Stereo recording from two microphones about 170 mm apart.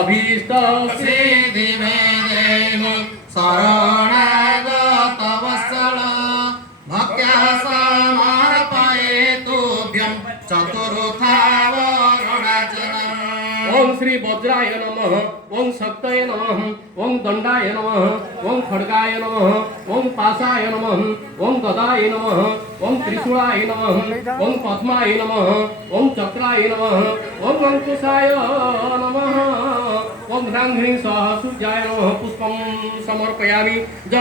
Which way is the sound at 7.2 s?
60° right (ahead or behind).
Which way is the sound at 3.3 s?
20° right (ahead or behind).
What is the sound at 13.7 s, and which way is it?
Speech, 55° right (ahead or behind).